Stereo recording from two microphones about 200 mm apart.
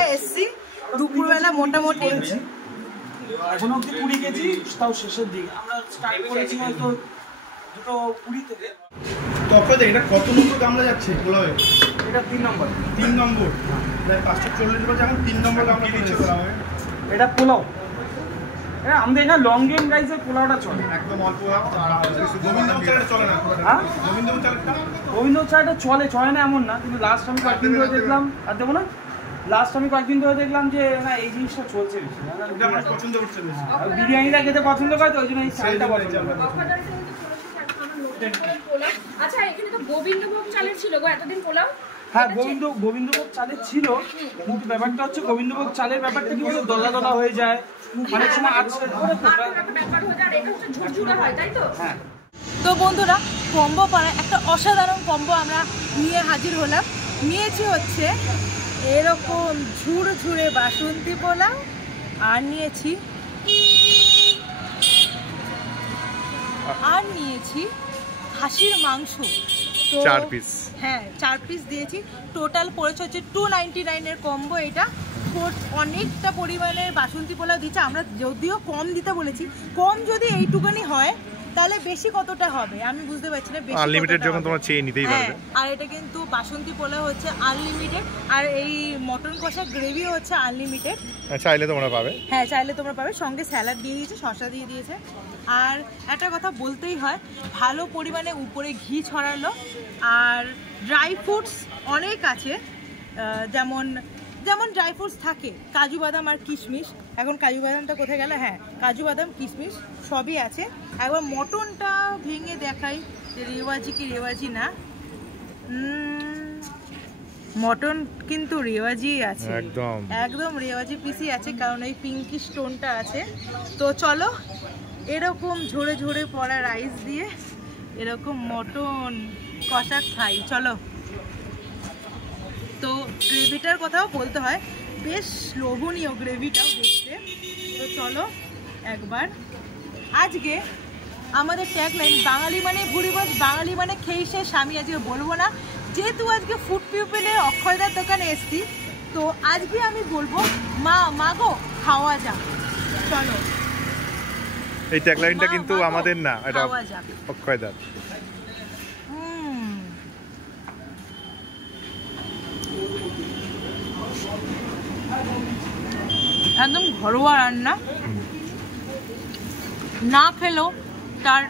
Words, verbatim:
এসছি দুপুরবেলা মোটামুটি এখন অবধি কুড়ি কেজি, তাও শেষের দিকে আমরা স্টার্ট করেছি হয়তো দুটো কুড়ি থেকে। তখন এটা কত নম্বর গামলা যাচ্ছে পোলাওয়ে? এটা তিন নম্বর। তিন নম্বর পাঁচশো চল্লিশ বলছে, এখন তিন নম্বর গামলা দিচ্ছে পোলাওয়ে। এটা পোলাও, হ্যাঁ আমাদের এখানে লং গেম রাইসের পোলাওটা চলে একদম অল্প। গোবিন্দ চালটা চলে না? হ্যাঁ গোবিন্দ চালটা গোবিন্দ চালটা চলে, চলে না এমন না, কিন্তু লাস্ট আমি কয়েকদিন ধরে দেখলাম, আর দেবো না লাস্ট আমি কয়েকদিন ধরে দেখলাম যে না এই জিনিসটা চলছে বেশি, পছন্দ করছে বেশি, বিরিয়ানিটা খেতে পছন্দ করে তো ওই জন্য এই চালটা পছন্দ করে। আচ্ছা এখানে তো গোবিন্দভোগ চালের ছিল গো এতদিন পোলাও? হ্যাঁ গোবিন্দ গোবিন্দভোগ চালের ছিল, কিন্তু ব্যাপারটা হচ্ছে গোবিন্দভোগ চালের ব্যাপারটা কি বলতো দলা দলা হয়ে যায় অনেক সময়, আজকে হ্যাঁ। তো বন্ধুরা কম্বো পাড়ায় একটা অসাধারণ কম্বো আমরা নিয়ে হাজির হলাম। নিয়েছি হচ্ছে এরকম ঝুড় ঝুড়ে বাসন্তী পোলাও, আর নিয়েছি আর নিয়েছি খাসির মাংস চার পিস। হ্যাঁ চার পিস দিয়েছি, টোটাল পড়েছে হচ্ছে টু নাইনটি নাইনের কম্বো এটা। অনেকটা পরিমাণের বাসন্তী পোলাও দিচ্ছে, আমরা যদিও কম দিতে বলেছি, কম যদি এইটুকুনি হয় তাহলে বেশি কতটা হবে আমি বুঝতে পারছি না। বেশি আনলিমিটেড যখন তোমরা চেয়ে নিতেই পারবে। আর এটা কিন্তু বাসন্তী পোলাও হচ্ছে আনলিমিটেড, আর এই মটন কষা গ্রেভি হচ্ছে আনলিমিটেড। চাইলে তোমরা পাবে, হ্যাঁ চাইলে তোমরা পাবে। সঙ্গে স্যালাড দিয়ে দিয়েছে, শসা দিয়ে দিয়েছে। আর একটা কথা বলতেই হয়, ভালো পরিমাণে উপরে ঘি ছড়ালো, আর ড্রাই ফ্রুটস অনেক আছে, যেমন যেমন ড্রাই ফ্রুটস থাকে কাজু বাদাম আর কিশমিশ। এখন কাজু বাদামটা কোথায় গেল? হ্যাঁ কাজু বাদাম কিশমিশ সবই আছে। একবার মটনটা ভেঙে দেখাই রেওয়াজি কি রেওয়াজি না। মটন কিন্তু রেওয়াজি আছে, একদম একদম রেওয়াজি পিসি আছে, কারণ এই পিঙ্কি স্টোনটা আছে। তো চলো এরকম ঝরে ঝরে পড়া রাইস দিয়ে এরকম মটন কষা খাই চলো। তো গ্রেভিটার কথাও বলতে হয়, বেশ লোভনীয় গ্রেভিটাও দেখতে। তো চলো একবার, আজকে আমাদের ট্যাগলাইন বাঙালি মানে ভুরিভোজ, বাঙালি মানে খেয়ে শেষ। আমি আজকে বলবো না, যেহেতু আজকে ফুড পিপলের অক্ষয়দার দোকানে এসছি, তো আজকে আমি বলবো মা মা গো খাওয়া যাক। চলো এই ট্যাগলাইনটা কিন্তু আমাদের না, এটা অক্ষয়দার। একদম ঘরোয়া রান্না, না খেলেও তার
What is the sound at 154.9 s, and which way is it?
Speech, 10° left (ahead or behind).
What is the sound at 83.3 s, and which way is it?
Speech, 10° left (ahead or behind).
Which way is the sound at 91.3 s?
10° left (ahead or behind).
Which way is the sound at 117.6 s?
10° left (ahead or behind).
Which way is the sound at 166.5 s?
5° left (ahead or behind).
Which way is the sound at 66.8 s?
25° left (ahead or behind).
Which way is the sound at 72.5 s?
30° left (ahead or behind).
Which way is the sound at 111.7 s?
10° left (ahead or behind).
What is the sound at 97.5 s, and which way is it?
A woman's voice, 10° left (ahead or behind).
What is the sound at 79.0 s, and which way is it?
Speech, 25° left (ahead or behind).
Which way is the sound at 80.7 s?
20° left (ahead or behind).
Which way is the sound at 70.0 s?
5° left (ahead or behind).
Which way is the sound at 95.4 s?
30° left (ahead or behind).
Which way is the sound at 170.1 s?
5° left (ahead or behind).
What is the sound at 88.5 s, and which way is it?
A woman's voice, 25° left (ahead or behind).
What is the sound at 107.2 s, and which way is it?
A woman's voice, 30° left (ahead or behind).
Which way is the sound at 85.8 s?
30° left (ahead or behind).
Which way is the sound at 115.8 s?
15° left (ahead or behind).